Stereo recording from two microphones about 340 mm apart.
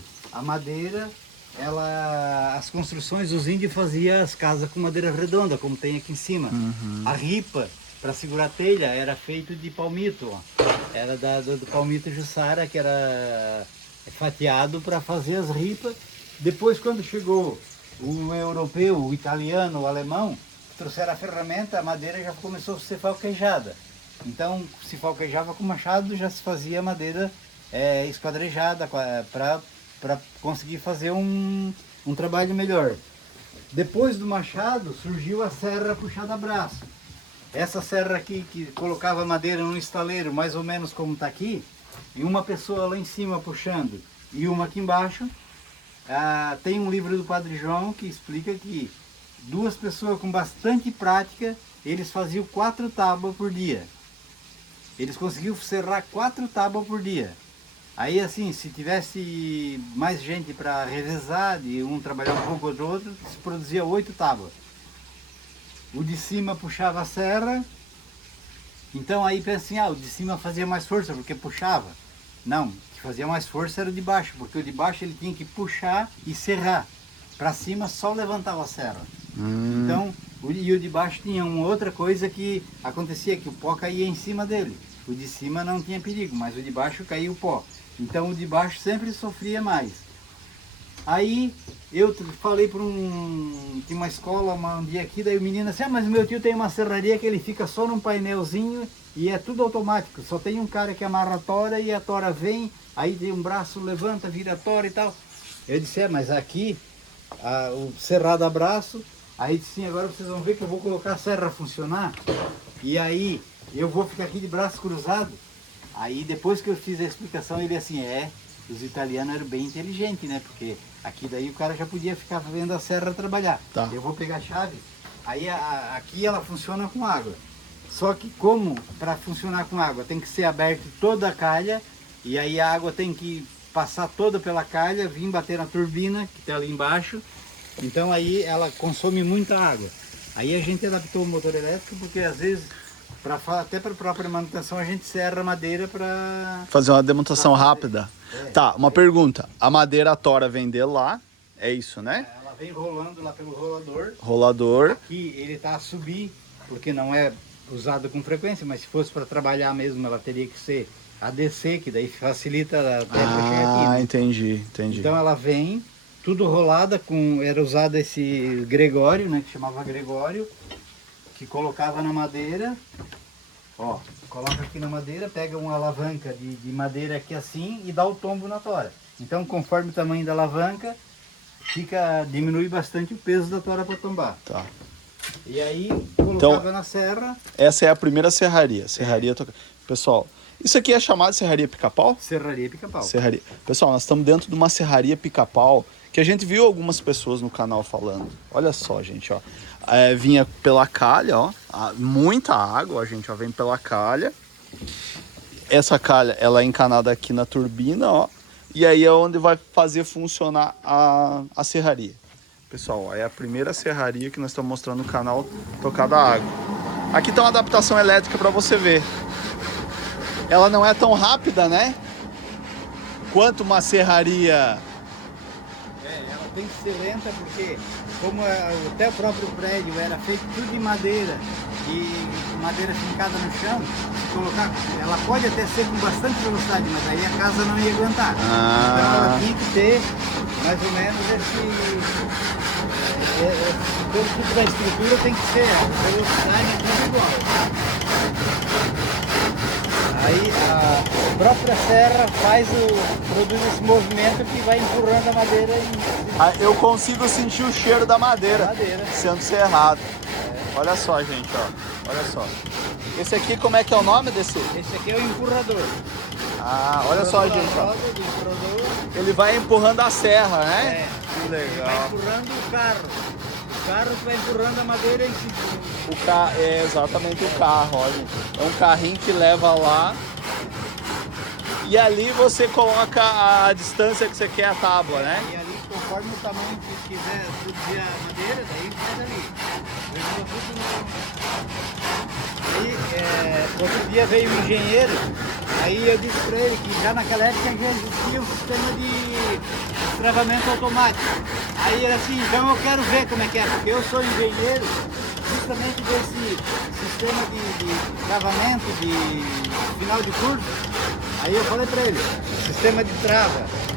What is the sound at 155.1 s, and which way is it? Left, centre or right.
Speech, right.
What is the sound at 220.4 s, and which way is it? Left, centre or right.
Speech, centre.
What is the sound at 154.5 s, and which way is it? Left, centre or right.
Speech, centre.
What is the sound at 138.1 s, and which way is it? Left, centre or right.
Speech, left.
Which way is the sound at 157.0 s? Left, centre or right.
Right.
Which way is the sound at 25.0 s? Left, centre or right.
Centre.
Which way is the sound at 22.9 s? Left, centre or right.
Centre.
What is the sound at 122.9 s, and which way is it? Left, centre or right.
Speech, centre.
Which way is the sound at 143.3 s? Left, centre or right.
Centre.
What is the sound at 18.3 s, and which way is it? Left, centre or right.
Speech, centre.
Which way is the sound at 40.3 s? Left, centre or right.
Centre.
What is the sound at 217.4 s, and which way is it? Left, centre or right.
Speech, centre.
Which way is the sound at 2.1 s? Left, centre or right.
Right.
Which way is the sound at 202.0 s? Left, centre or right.
Centre.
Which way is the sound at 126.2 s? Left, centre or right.
Centre.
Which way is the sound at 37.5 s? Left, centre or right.
Centre.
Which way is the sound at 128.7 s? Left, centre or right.
Centre.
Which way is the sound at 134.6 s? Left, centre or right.
Centre.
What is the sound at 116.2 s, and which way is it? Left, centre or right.
Speech, centre.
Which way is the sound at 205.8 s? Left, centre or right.
Centre.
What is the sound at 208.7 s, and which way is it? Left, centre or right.
Speech, centre.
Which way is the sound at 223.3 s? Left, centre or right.
Right.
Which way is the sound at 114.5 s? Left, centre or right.
Centre.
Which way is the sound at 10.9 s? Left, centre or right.
Right.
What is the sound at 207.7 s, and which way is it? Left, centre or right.
Speech, right.